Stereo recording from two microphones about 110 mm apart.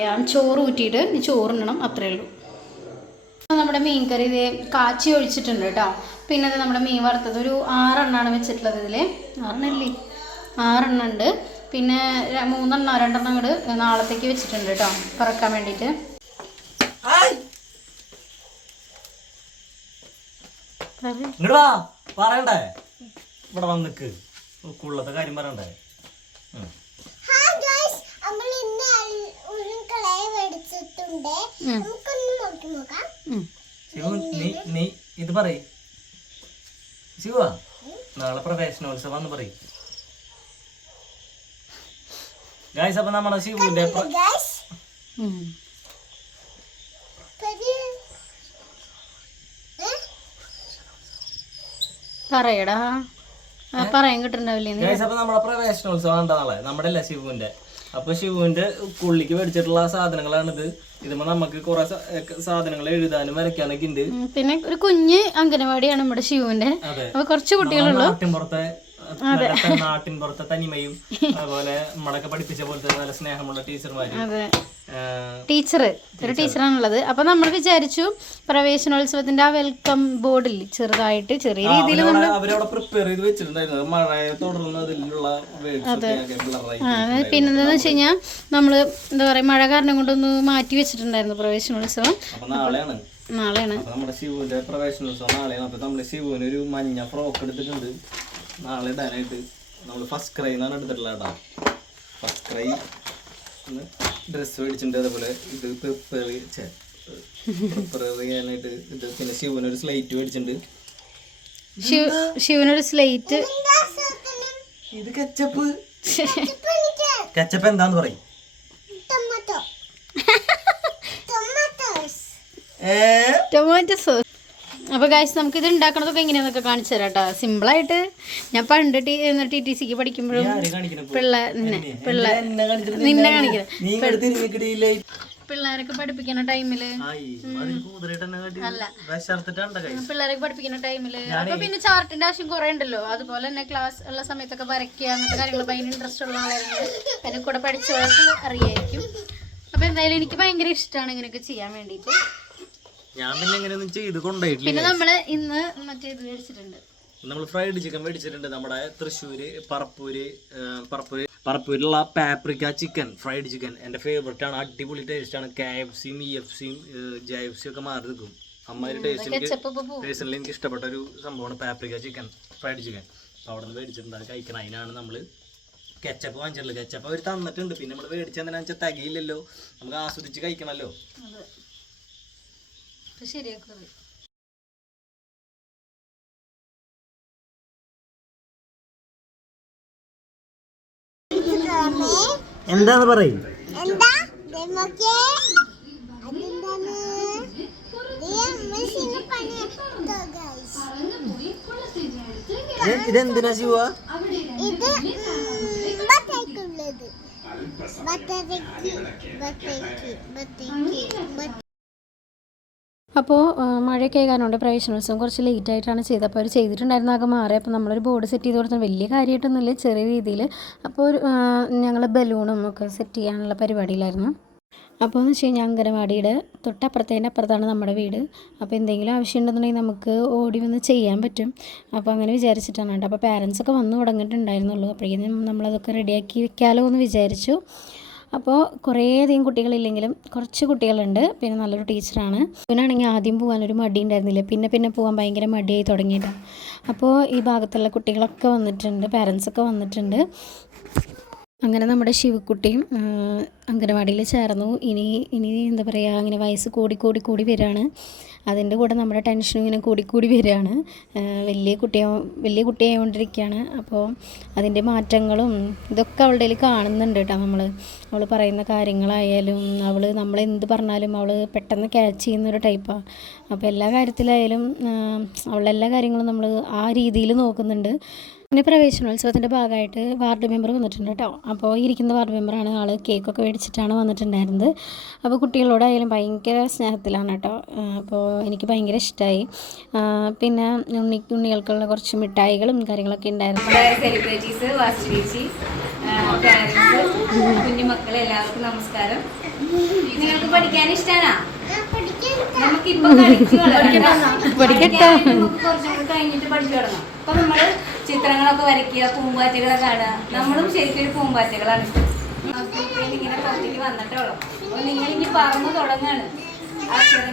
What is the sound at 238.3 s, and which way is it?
Speech, 50° left (ahead or behind).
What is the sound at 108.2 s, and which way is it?
Speech, 35° right (ahead or behind).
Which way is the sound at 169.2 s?
5° left (ahead or behind).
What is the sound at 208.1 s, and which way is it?
A child's voice, 20° right (ahead or behind).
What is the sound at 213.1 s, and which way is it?
A woman's voice, 50° left (ahead or behind).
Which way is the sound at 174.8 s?
30° right (ahead or behind).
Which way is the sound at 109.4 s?
50° right (ahead or behind).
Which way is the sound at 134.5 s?
45° right (ahead or behind).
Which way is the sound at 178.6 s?
25° right (ahead or behind).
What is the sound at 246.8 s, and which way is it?
Speech, 60° left (ahead or behind).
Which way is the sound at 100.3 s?
50° right (ahead or behind).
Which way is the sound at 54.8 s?
30° right (ahead or behind).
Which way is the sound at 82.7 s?
40° right (ahead or behind).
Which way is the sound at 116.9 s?
20° right (ahead or behind).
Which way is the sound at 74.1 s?
5° left (ahead or behind).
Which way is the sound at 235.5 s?
70° left (ahead or behind).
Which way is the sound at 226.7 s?
70° left (ahead or behind).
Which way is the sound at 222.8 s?
50° left (ahead or behind).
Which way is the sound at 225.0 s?
70° left (ahead or behind).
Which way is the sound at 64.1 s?
5° left (ahead or behind).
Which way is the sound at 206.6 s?
20° right (ahead or behind).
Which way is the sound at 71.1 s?
5° right (ahead or behind).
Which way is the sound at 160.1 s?
30° right (ahead or behind).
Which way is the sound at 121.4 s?
20° right (ahead or behind).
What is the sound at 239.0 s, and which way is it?
A woman's voice, 65° left (ahead or behind).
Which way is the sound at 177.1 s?
5° right (ahead or behind).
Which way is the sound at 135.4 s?
10° right (ahead or behind).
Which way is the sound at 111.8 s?
Centre (ahead or behind).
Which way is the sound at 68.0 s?
15° right (ahead or behind).